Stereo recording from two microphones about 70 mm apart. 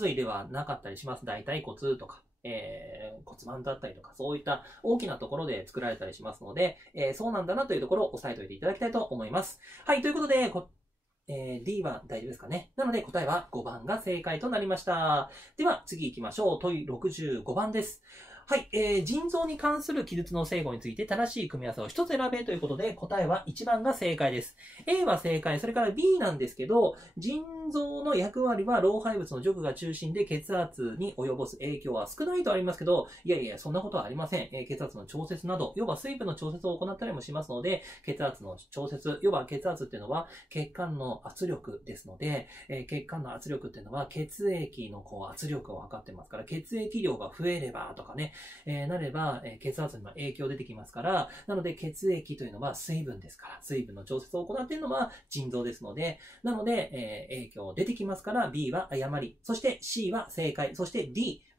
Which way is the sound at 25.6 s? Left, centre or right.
Right.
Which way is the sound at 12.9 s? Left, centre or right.
Right.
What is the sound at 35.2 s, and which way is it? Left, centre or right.
Speech, right.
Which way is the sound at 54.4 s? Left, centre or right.
Right.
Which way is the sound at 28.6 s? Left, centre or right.
Right.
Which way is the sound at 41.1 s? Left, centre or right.
Right.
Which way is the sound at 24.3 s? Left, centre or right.
Right.